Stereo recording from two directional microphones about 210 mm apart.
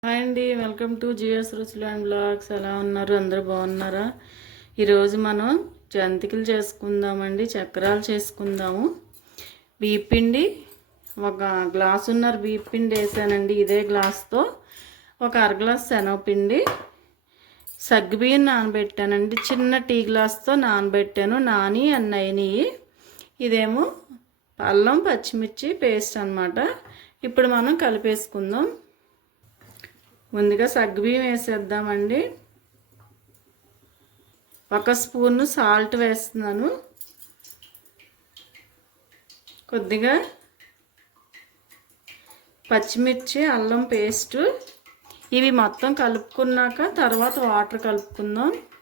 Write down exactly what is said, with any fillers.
Hi అండి, welcome to GS రుచులు and blogs. ఎలా ఉన్నారు? అందరూ బాగున్నారా? ఈరోజు మనం జంతికలు చేసుకుందామండి, చక్రాలు చేసుకుందాము. బియ్య పిండి ఒక గ్లాసున్నర బియ్య పిండి వేసానండి. ఇదే గ్లాస్తో ఒక అర గ్లాస్ శనగపిండి, సగ్గుబియ్యం నానబెట్టానండి. చిన్న టీ గ్లాస్తో నానబెట్టాను, నాని అన్నయ్యనివి. ఇదేమో అల్లం పచ్చిమిర్చి పేస్ట్ అన్నమాట. ఇప్పుడు మనం కలిపేసుకుందాం. ముందుగా సగ్గుబియ్యం వేసేద్దామండి. ఒక స్పూను సాల్ట్ వేస్తున్నాను, కొద్దిగా పచ్చిమిర్చి అల్లం పేస్టు. ఇవి మొత్తం కలుపుకున్నాక తర్వాత వాటర్ కలుపుకుందాం.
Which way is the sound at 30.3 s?
50° right (ahead or behind).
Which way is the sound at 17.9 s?
50° right (ahead or behind).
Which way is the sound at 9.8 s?
40° right (ahead or behind).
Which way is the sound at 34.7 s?
50° right (ahead or behind).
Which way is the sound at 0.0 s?
40° right (ahead or behind).